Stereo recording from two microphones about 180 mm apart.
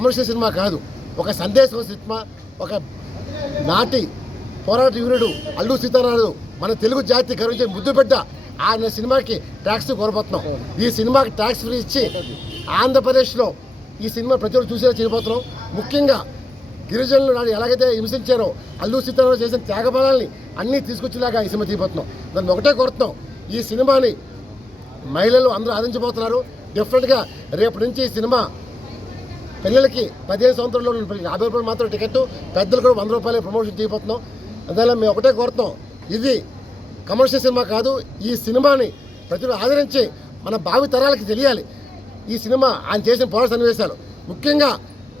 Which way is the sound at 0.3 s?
Centre (ahead or behind).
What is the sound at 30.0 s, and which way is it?
Speech, 5° right (ahead or behind).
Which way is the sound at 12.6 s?
Centre (ahead or behind).